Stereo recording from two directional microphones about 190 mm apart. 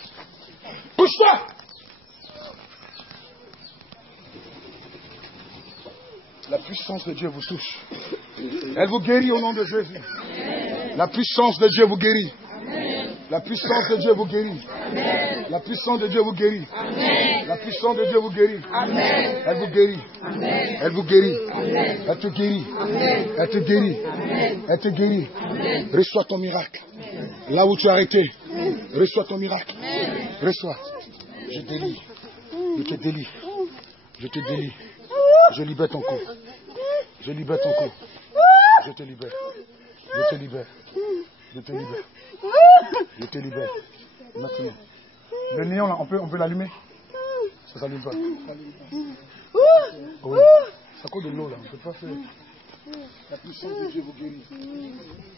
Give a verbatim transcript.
Bouge-toi! La puissance de Dieu vous touche. Elle vous guérit au nom de Jésus. La puissance de Dieu vous guérit. La puissance de Dieu vous guérit. La puissance de Dieu vous guérit. La puissance de Dieu vous guérit. Elle vous guérit. Elle vous guérit. Elle te guérit. Elle te guérit. Elle te guérit. Reçois ton miracle. Là où tu as arrêté, reçois ton miracle. Reçois. Je délie. Je te délie. Je te délie. Je libère ton corps. Je libère ton corps. Je te libère. Je te libère. Je te libère. Je te libère. Maintenant. Le néon là, on peut, on peut l'allumer? Ça s'allume pas. Oui. Ça coûte de l'eau là, on ne peut pas faire. La puissance de Dieu vous guérit.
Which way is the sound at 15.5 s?
20° left (ahead or behind).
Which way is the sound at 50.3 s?
Centre (ahead or behind).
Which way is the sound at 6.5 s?
10° left (ahead or behind).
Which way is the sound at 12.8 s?
40° right (ahead or behind).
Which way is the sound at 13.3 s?
15° left (ahead or behind).